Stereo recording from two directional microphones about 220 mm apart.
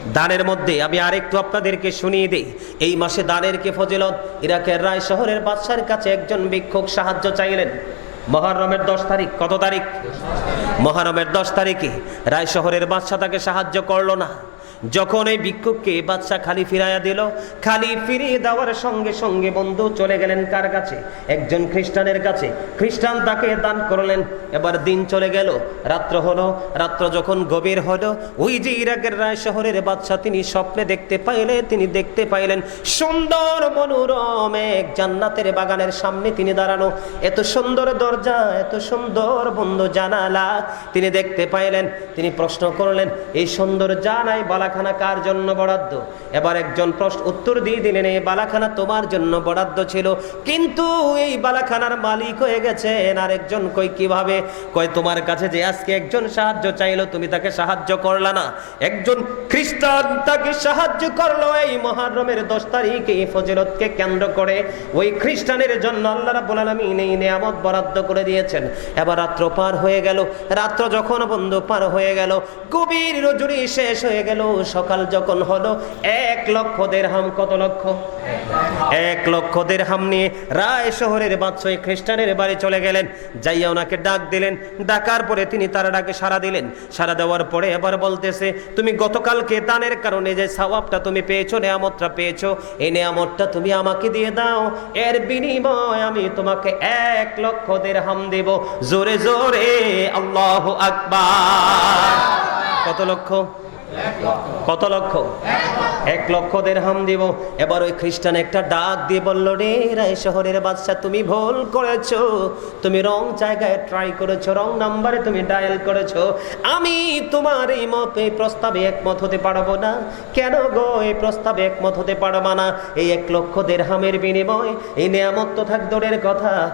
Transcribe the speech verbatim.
দানের মধ্যে আমি আরেকটু আপনাদেরকে শুনিয়ে দিই, এই মাসে দানের কি ফজিলত। ইরাকের রায় শহরের বাদশার কাছে একজন ভিক্ষুক সাহায্য চাইলেন। মুহররমের দশ তারিখ, কত তারিখ? মুহররমের দশ তারিখে রায় শহরের বাদশা তাকে সাহায্য করলো না। যখন এই ভিক্ষুককে বাদশা খালি ফিরাইয়া দিল, খালি ফিরিয়ে দেওয়ার সঙ্গে সঙ্গে বন্ধু চলে গেলেন কার কাছে? একজন খ্রিস্টানের কাছে। খ্রিস্টান তাকে দান করলেন। এবার দিন চলে গেল, রাত্র হলো। রাত্র যখন গভীর হলো, ওই যে ইরাকের রায় শহরের বাদশা তিনি স্বপ্নে দেখতে পাইলেন, তিনি দেখতে পাইলেন সুন্দর মনোরম এক জান্নাতের বাগানের সামনে তিনি দাঁড়ানো। এত সুন্দর দরজা, এত সুন্দর বন্ধু জানালা তিনি দেখতে পাইলেন। তিনি প্রশ্ন করলেন, এই সুন্দর জানাই বালাখানা কার জন্য বরাদ্দ? এবার একজন প্রশ্ন উত্তর দিয়ে দিলেন, এই বালাখানা তোমার জন্য বরাদ্দ ছিল, কিন্তু এই বালাখানার মালিক হয়ে গেছেন আরেকজন। কই কিভাবে? কয় তোমার কাছে যে আজকে একজন সাহায্য চাইলো, তুমি তাকে সাহায্য করলা না। একজন খ্রিস্টান তাকে সাহায্য করলো এই মুহররমের দশ তারিখে এই ফজিলতকে কেন্দ্র করে। ওই খ্রিস্টানের জন্য আল্লাহ রাব্বুল আলামিন এই নিয়ামত বরাদ্দ করে দিয়েছেন। এবার রাত্র পার হয়ে গেল। রাত্র যখন বন্ধু পার হয়ে গেল, গভীর রজনী শেষ হয়ে গেল, সকাল যখন হলো, এক লক্ষ দিরহাম, কত লক্ষ? এক লক্ষ দিরহাম নিয়ে রায় শহরের বাদশা খ্রিস্টানের বাড়ি চলে গেলেন। যাইয়া ওনাকে ডাক দিলেন। ডাকার পরে তিনি তার ডাকে সাড়া দিলেন। সাড়া দেওয়ার পরে এবার বলতেছে, তুমি গতকালকে দানের কারণে যে সওয়াবটা তুমি পেয়েছো, নিয়ামতটা পেয়েছো, এই নিয়ামতটা তুমি আমাকে দিয়ে দাও। এর বিনিময় আমি তোমাকে এক লক্ষ দিরহাম দেব। জোরে জোরে আল্লাহু আকবার। কত লক্ষ? কত লক্ষ? এক লক্ষ দিরহাম দিব। এবার ওই খ্রিস্টান একটা ডাক দিয়ে বলল, রে রায় শহরের বাদশা, তুমি ভুল করেছো, তুমি রং জায়গায় ট্রাই করেছো, রং নাম্বারে তুমি ডায়াল করেছো। আমি তোমার এই মত এই প্রস্তাবে একমত হতে পারবো না। কেন গো এই প্রস্তাবে একমত হতে পারবা না? এই এক লক্ষ দিরহামের বিনিময় এই নিয়ামত তো থাক দূরের কথা,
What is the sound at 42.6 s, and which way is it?
A man's voice, 20° left (ahead or behind).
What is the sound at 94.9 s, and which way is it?
Chant, 15° left (ahead or behind).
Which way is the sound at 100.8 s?
15° left (ahead or behind).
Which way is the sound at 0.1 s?
15° left (ahead or behind).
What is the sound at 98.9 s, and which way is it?
Chant, 15° left (ahead or behind).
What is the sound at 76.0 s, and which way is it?
A man's voice, 15° left (ahead or behind).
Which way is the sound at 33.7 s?
25° left (ahead or behind).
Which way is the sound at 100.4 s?
35° left (ahead or behind).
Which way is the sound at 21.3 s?
15° left (ahead or behind).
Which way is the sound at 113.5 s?
15° left (ahead or behind).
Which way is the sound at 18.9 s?
25° left (ahead or behind).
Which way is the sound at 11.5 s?
15° left (ahead or behind).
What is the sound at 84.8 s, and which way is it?
Chant, 15° left (ahead or behind).